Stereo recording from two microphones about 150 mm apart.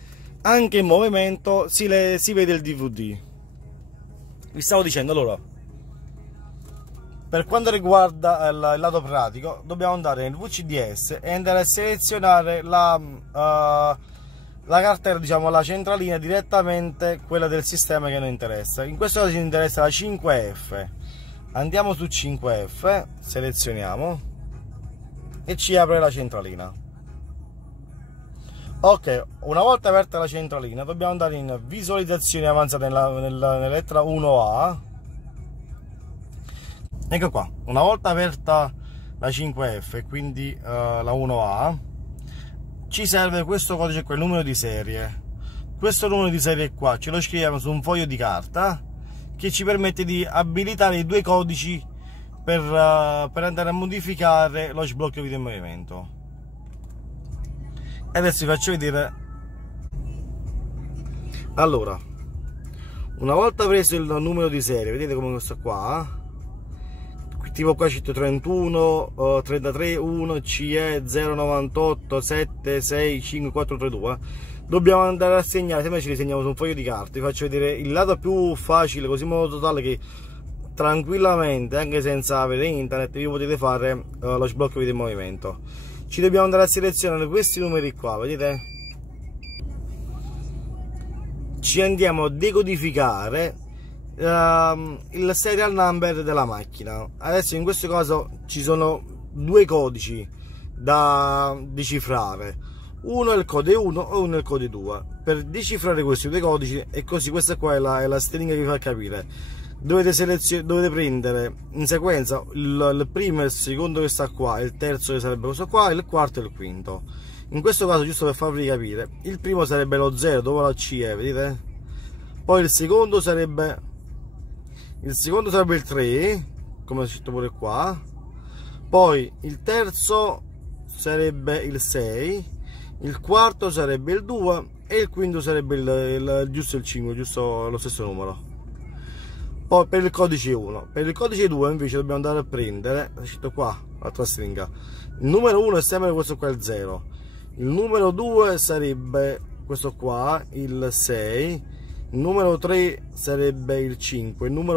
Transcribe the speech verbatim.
anche in movimento si, le, si vede il D V D. Vi stavo dicendo, allora, per quanto riguarda il, il lato pratico, dobbiamo andare nel V C D S e andare a selezionare la, uh, la cartella, diciamo la centralina, direttamente quella del sistema che noi interessa. In questo caso ci interessa la cinque F. Andiamo su cinque F, selezioniamo e ci apre la centralina. Ok, una volta aperta la centralina dobbiamo andare in visualizzazione avanzata nella, nella, nella lettera uno A. Ecco qua, una volta aperta la cinque F, quindi uh, la uno A, ci serve questo codice qua, il numero di serie. Questo numero di serie qua ce lo scriviamo su un foglio di carta che ci permette di abilitare i due codici per, uh, per andare a modificare lo sblocco video in movimento. E adesso vi faccio vedere. Allora, una volta preso il numero di serie, vedete come questo qua, tipo qua c'è trentuno, trentatré, uno, C E zero novantotto sette sei cinque quattro tre due, dobbiamo andare a segnare, sempre ci disegniamo su un foglio di carta. Vi faccio vedere il lato più facile, così in modo totale che tranquillamente, anche senza avere internet, vi potete fare uh, lo sblocco video in movimento. Ci dobbiamo andare a selezionare questi numeri qua, vedete? Ci andiamo a decodificare uh, il serial number della macchina. Adesso in questo caso ci sono due codici da decifrare. Uno è il code uno e uno è il code due. Per decifrare questi due codici, e così questa qua è la, è la stringa che vi fa capire, dovete, selezionare, dovete prendere in sequenza il, il primo e il secondo che sta qua, il terzo che sarebbe questo qua, il quarto e il quinto. In questo caso, giusto per farvi capire, il primo sarebbe lo zero dopo la C E, vedete? Poi il secondo sarebbe il secondo sarebbe il tre, come ho scritto pure qua. Poi il terzo sarebbe il sei, il quarto sarebbe il due e il quinto sarebbe il, il, giusto il cinque, giusto lo stesso numero. Poi per il codice uno, per il codice due invece dobbiamo andare a prendere, è scritto qua, l'altra stringa. Il numero uno è sempre questo qua, il zero. Il numero due sarebbe questo qua, il sei. Il numero tre sarebbe il cinque. Il numero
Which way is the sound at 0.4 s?
65° left (ahead or behind).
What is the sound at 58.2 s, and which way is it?
A man's voice, 15° left (ahead or behind).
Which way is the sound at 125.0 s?
30° left (ahead or behind).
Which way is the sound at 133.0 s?
30° left (ahead or behind).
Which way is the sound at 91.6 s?
15° left (ahead or behind).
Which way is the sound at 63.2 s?
10° left (ahead or behind).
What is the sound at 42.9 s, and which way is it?
Speech, 20° left (ahead or behind).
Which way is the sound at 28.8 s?
35° left (ahead or behind).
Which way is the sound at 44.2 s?
20° left (ahead or behind).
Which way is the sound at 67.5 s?
15° left (ahead or behind).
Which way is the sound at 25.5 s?
35° left (ahead or behind).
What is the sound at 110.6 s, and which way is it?
Speech, 25° left (ahead or behind).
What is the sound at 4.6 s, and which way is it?
Speech, 80° left.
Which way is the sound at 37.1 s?
10° left (ahead or behind).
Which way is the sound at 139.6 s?
25° left (ahead or behind).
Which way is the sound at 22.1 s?
40° left (ahead or behind).